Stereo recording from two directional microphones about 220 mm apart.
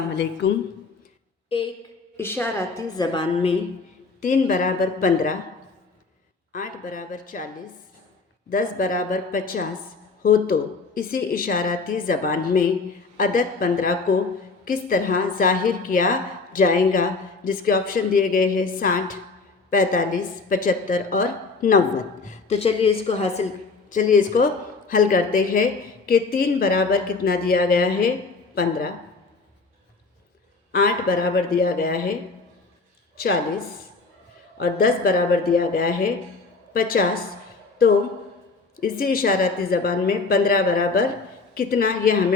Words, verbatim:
अस्सलामुअलैकुम। एक इशाराती ज़बान में तीन बराबर पंद्रह, आठ बराबर चालीस, दस बराबर पचास हो तो इसी इशाराती ज़बान में अदद पंद्रह को किस तरह ज़ाहिर किया जाएगा, जिसके ऑप्शन दिए गए हैं साठ, पैंतालीस, पचहत्तर और नब्बे। तो चलिए इसको हासिल चलिए इसको हल करते हैं कि तीन बराबर कितना दिया गया है पंद्रह, आठ बराबर दिया गया है चालीस और दस बराबर दिया गया है पचास। तो इसी इशाराती ज़बान में पंद्रह बराबर कितना, ये हमें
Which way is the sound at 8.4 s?
40° left (ahead or behind).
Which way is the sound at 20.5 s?
40° left (ahead or behind).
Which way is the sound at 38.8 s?
40° left (ahead or behind).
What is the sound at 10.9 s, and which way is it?
A woman's voice, 40° left (ahead or behind).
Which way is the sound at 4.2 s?
35° left (ahead or behind).